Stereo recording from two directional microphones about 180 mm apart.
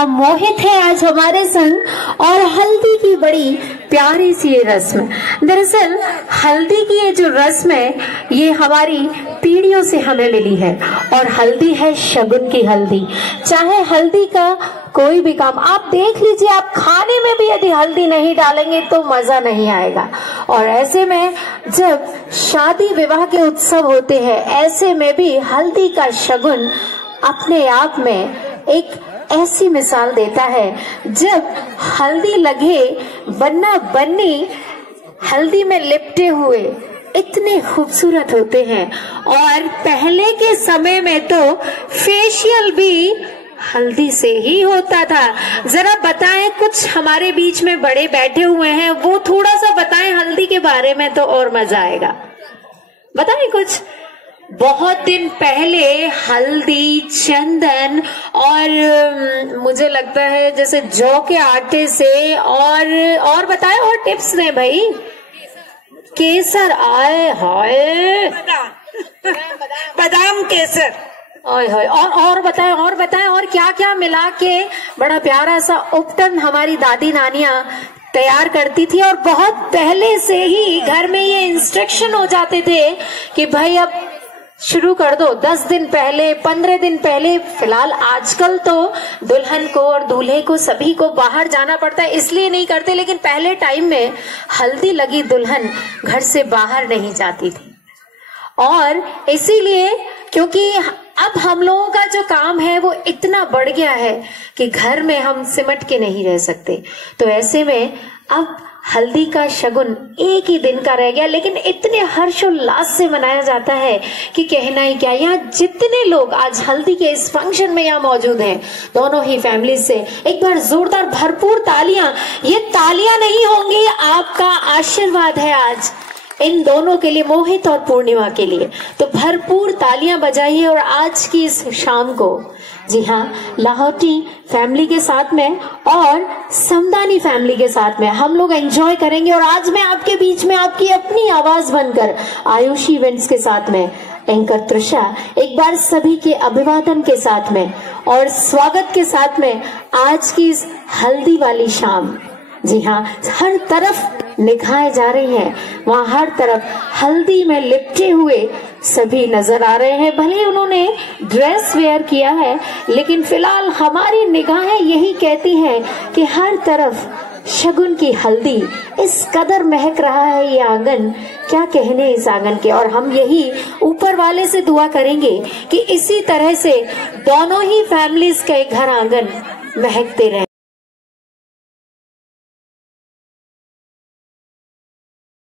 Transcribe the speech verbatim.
मोहित है आज हमारे संग और हल्दी की बड़ी प्यारी सी ये रस्म। दरअसल हल्दी की ये जो रस्म है ये हमारी पीढ़ियों से हमें मिली है और हल्दी है शगुन की हल्दी। चाहे हल्दी का कोई भी काम आप देख लीजिए, आप खाने में भी यदि हल्दी नहीं डालेंगे तो मजा नहीं आएगा। और ऐसे में जब शादी विवाह के उत्सव होते हैं ऐसे में भी हल्दी का शगुन अपने आप में एक ऐसी मिसाल देता है। जब हल्दी लगे बन्ना बन्नी हल्दी में लिपटे हुए इतने खूबसूरत होते हैं। और पहले के समय में तो फेशियल भी हल्दी से ही होता था। जरा बताएं, कुछ हमारे बीच में बड़े बैठे हुए हैं वो थोड़ा सा बताएं हल्दी के बारे में तो और मजा आएगा। बताएं कुछ। बहुत दिन पहले हल्दी, चंदन और मुझे लगता है जैसे जौ के आटे से और और बताएं और टिप्स दें भाई। केसर आए हाय बादाम केसर और और बताएं और बताएं और क्या क्या मिला के बड़ा प्यारा सा उपटन हमारी दादी नानियां तैयार करती थी। और बहुत पहले से ही घर में ये इंस्ट्रक्शन हो जाते थे कि भाई अब शुरू कर दो। दस दिन पहले, पंद्रह दिन पहले। फिलहाल आजकल तो दुल्हन को और दूल्हे को सभी को बाहर जाना पड़ता है इसलिए नहीं करते, लेकिन पहले टाइम में हल्दी लगी दुल्हन घर से बाहर नहीं जाती थी। और इसीलिए क्योंकि अब हम लोगों का जो काम है वो इतना बढ़ गया है कि घर में हम सिमट के नहीं रह सकते, तो ऐसे में अब हल्दी का शगुन एक ही दिन का रह गया लेकिन इतने हर्षोल्लास से मनाया जाता है कि कहना ही क्या। यहाँ जितने लोग आज हल्दी के इस फंक्शन में यहाँ मौजूद हैं दोनों ही फैमिली से एक बार जोरदार भरपूर तालियां। ये तालियां नहीं होंगी, आपका आशीर्वाद है आज इन दोनों के लिए, मोहित और पूर्णिमा के लिए। तो भरपूर तालियां बजाइए और आज की इस शाम को जी हाँ लाहौटी फैमिली के साथ में और समदानी फैमिली के साथ में हम लोग एंजॉय करेंगे। और आज मैं आपके बीच में आपकी अपनी आवाज बनकर आयुषी इवेंट्स के साथ में एंकर त्रिशा एक बार सभी के अभिवादन के साथ में और स्वागत के साथ में आज की इस हल्दी वाली शाम जी हाँ हर तरफ निगाहें जा रही हैं, वहाँ हर तरफ हल्दी में लिपटे हुए सभी नजर आ रहे हैं। भले उन्होंने ड्रेस वेयर किया है लेकिन फिलहाल हमारी निगाहें यही कहती हैं कि हर तरफ शगुन की हल्दी। इस कदर महक रहा है ये आंगन, क्या कहने इस आंगन के। और हम यही ऊपर वाले से दुआ करेंगे कि इसी तरह से दोनों ही फैमिलीज के घर आंगन महकते रहे।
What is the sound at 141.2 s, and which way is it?
A woman's voice, 25° right (ahead or behind).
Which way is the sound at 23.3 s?
25° right (ahead or behind).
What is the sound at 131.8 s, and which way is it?
A woman's voice, 20° right (ahead or behind).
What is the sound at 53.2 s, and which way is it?
A woman's voice, 45° right (ahead or behind).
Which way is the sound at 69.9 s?
50° right (ahead or behind).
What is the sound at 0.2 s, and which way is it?
A woman's voice, 25° right (ahead or behind).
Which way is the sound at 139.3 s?
35° right (ahead or behind).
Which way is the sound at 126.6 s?
25° right (ahead or behind).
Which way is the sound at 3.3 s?
50° right (ahead or behind).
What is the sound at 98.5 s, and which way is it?
A woman's voice, 50° right (ahead or behind).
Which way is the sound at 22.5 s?
30° right (ahead or behind).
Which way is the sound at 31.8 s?
30° right (ahead or behind).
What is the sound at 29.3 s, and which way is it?
A woman's voice, 25° right (ahead or behind).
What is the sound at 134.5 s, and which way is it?
A woman's voice, 25° right (ahead or behind).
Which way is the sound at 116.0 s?
35° right (ahead or behind).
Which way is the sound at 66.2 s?
50° right (ahead or behind).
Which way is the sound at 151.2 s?
25° right (ahead or behind).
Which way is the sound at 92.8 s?
50° right (ahead or behind).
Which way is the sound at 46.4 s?
55° right (ahead or behind).